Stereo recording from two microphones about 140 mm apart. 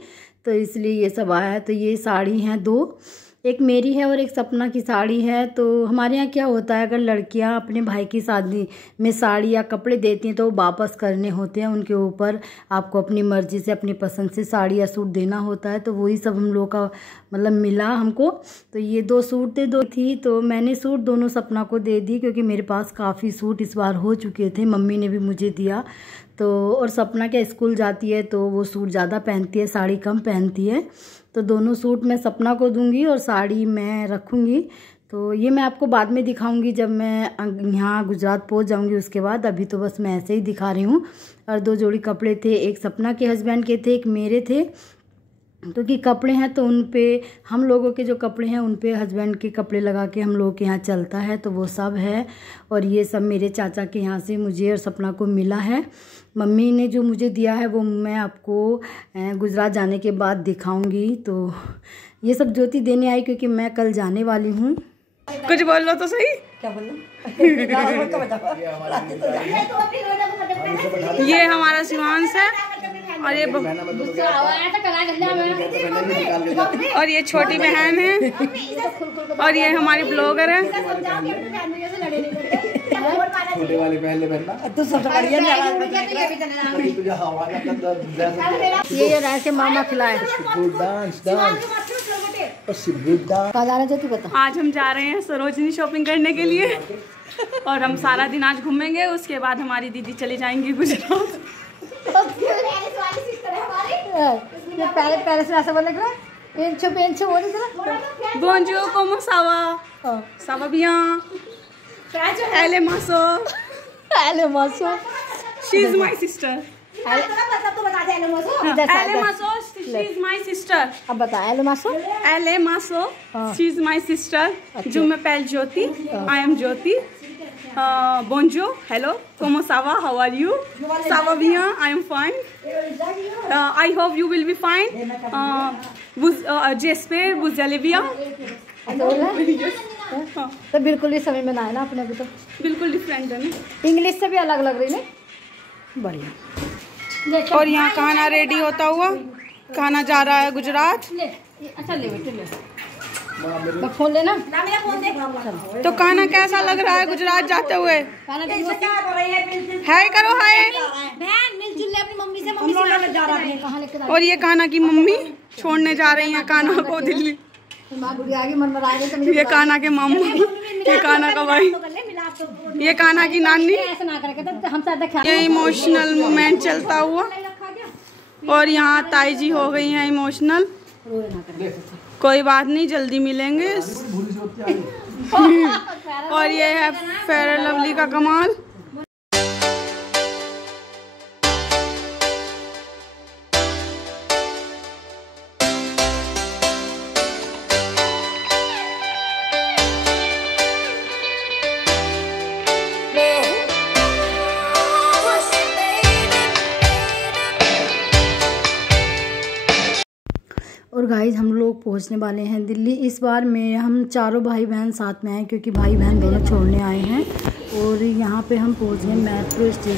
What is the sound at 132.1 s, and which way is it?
A woman's voice, 15° right (ahead or behind).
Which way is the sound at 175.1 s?
Centre (ahead or behind).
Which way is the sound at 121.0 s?
20° left (ahead or behind).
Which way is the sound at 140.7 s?
15° left (ahead or behind).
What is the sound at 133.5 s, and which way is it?
A woman's voice, 20° right (ahead or behind).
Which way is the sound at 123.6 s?
5° right (ahead or behind).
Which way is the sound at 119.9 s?
5° left (ahead or behind).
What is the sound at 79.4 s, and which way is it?
A woman's voice, 5° left (ahead or behind).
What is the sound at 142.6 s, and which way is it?
A woman's voice, 40° right (ahead or behind).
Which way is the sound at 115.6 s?
90° right.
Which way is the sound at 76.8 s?
Centre (ahead or behind).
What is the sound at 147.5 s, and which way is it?
A woman's voice, centre (ahead or behind).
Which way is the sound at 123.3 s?
20° left (ahead or behind).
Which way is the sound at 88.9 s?
Centre (ahead or behind).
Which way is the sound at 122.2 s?
20° right (ahead or behind).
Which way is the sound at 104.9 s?
20° left (ahead or behind).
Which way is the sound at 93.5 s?
25° right (ahead or behind).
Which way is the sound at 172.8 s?
Centre (ahead or behind).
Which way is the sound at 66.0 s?
Centre (ahead or behind).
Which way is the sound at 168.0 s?
30° right (ahead or behind).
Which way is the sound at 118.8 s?
15° right (ahead or behind).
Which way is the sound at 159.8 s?
5° right (ahead or behind).